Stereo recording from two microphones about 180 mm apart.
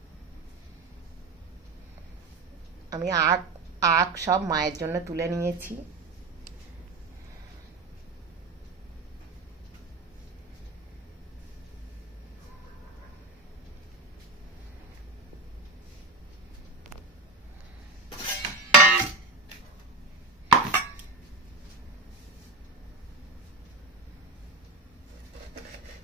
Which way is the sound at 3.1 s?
20° right (ahead or behind).